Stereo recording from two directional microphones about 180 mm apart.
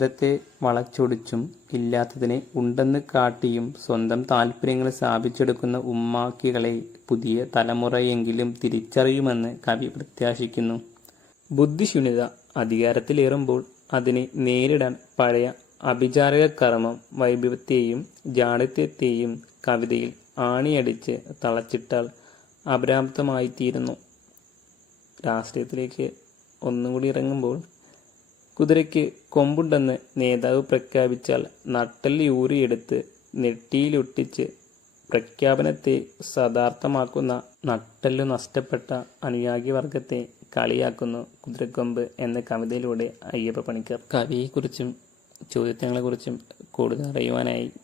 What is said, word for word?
ബന്ധത്തെ വളച്ചൊടിച്ചും ഇല്ലാത്തതിനെ ഉണ്ടെന്ന് കാട്ടിയും സ്വന്തം താല്പര്യങ്ങൾ സ്ഥാപിച്ചെടുക്കുന്ന ഉമ്മാക്കികളെ പുതിയ തലമുറയെങ്കിലും തിരിച്ചറിയുമെന്ന് കവി പ്രത്യാശിക്കുന്നു. ബുദ്ധിശൂന്യത അധികാരത്തിലേറുമ്പോൾ അതിനെ നേരിടാൻ പഴയ അഭിചാരക കർമ്മം വൈഭവത്തെയും ജാഠ്യത്തെയും കവിതയിൽ ആണിയടിച്ച് തളച്ചിട്ടാൽ അപര്യാപ്തമായിത്തീരുന്നു. രാഷ്ട്രീയത്തിലേക്ക് ഒന്നുകൂടി ഇറങ്ങുമ്പോൾ കുതിരയ്ക്ക് കൊമ്പുണ്ടെന്ന് നേതാവ് പ്രഖ്യാപിച്ചാൽ നട്ടെല്ലി ഊറിയെടുത്ത് നെറ്റിയിലൊട്ടിച്ച് പ്രഖ്യാപനത്തെ സദാർത്ഥമാക്കുന്ന നട്ടെല്ലു നഷ്ടപ്പെട്ട അനുയായിവർഗത്തെ കളിയാക്കുന്നു കുതിരക്കൊമ്പ് എന്ന കവിതയിലൂടെ അയ്യപ്പ പണിക്കർ. കവിയെക്കുറിച്ചും ചോദ്യങ്ങളെക്കുറിച്ചും കൂടുതൽ അറിയുവാനായി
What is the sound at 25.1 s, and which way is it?
Speech, 25° left (ahead or behind).